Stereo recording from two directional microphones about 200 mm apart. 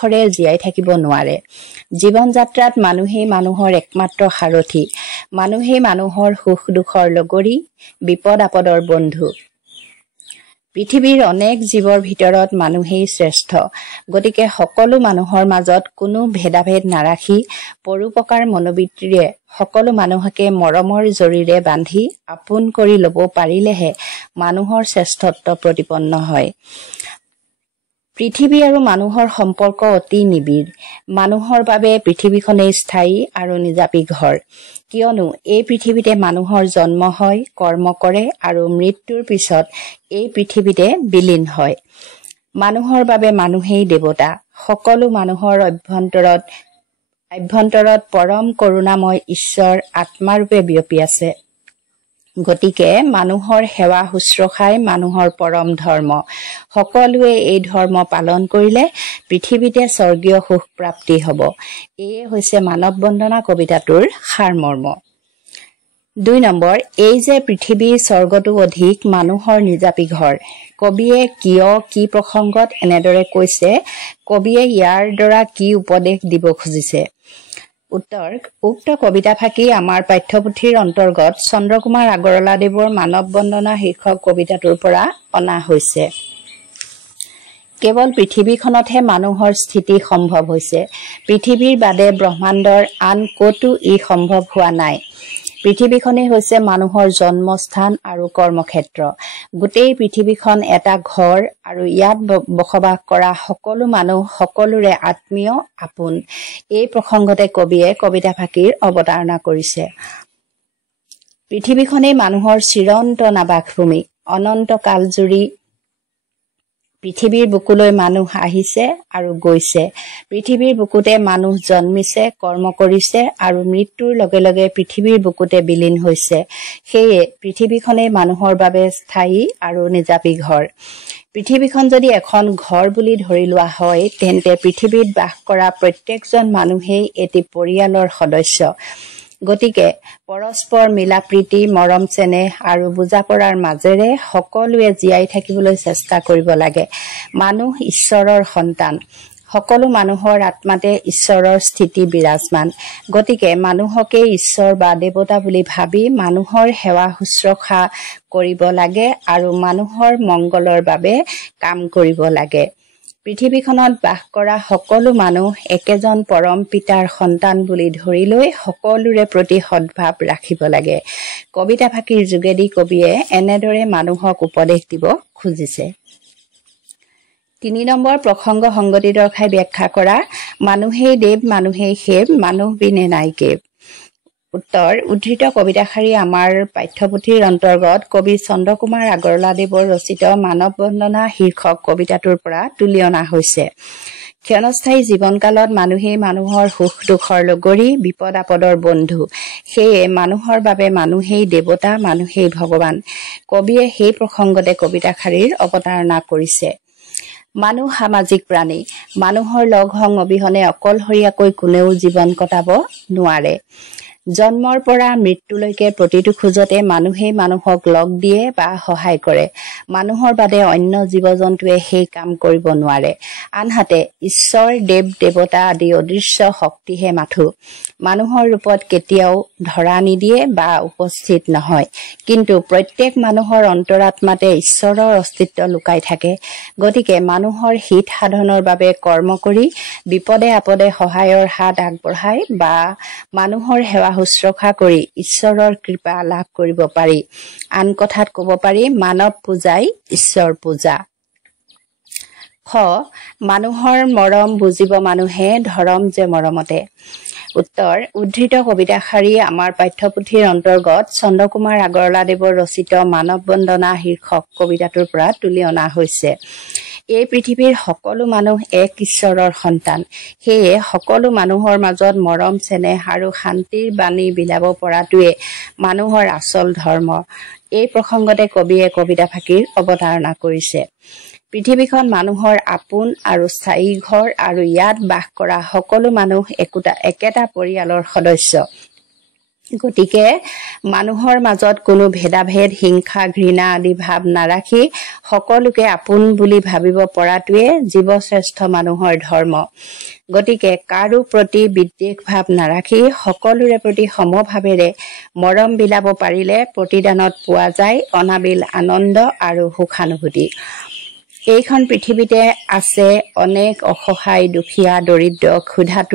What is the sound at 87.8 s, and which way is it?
Speech, 35° right (ahead or behind).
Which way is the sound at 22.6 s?
40° right (ahead or behind).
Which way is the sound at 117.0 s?
35° right (ahead or behind).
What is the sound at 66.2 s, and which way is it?
Speech, 45° right (ahead or behind).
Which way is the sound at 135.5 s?
40° right (ahead or behind).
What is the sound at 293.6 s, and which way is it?
Speech, 45° right (ahead or behind).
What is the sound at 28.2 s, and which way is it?
Speech, 45° right (ahead or behind).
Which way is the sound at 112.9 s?
35° right (ahead or behind).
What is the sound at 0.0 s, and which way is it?
A woman's voice, 45° right (ahead or behind).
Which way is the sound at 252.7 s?
40° right (ahead or behind).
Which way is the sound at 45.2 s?
40° right (ahead or behind).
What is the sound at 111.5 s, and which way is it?
A woman's voice, 40° right (ahead or behind).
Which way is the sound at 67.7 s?
45° right (ahead or behind).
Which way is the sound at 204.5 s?
55° right (ahead or behind).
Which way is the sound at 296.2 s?
40° right (ahead or behind).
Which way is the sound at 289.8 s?
40° right (ahead or behind).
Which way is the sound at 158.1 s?
45° right (ahead or behind).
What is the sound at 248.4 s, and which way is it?
Speech, 40° right (ahead or behind).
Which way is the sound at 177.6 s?
45° right (ahead or behind).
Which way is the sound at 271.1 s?
40° right (ahead or behind).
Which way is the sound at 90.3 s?
35° right (ahead or behind).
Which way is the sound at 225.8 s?
40° right (ahead or behind).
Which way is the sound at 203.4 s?
50° right (ahead or behind).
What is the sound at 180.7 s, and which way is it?
Speech, 45° right (ahead or behind).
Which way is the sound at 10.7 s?
45° right (ahead or behind).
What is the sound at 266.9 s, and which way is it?
Speech, 45° right (ahead or behind).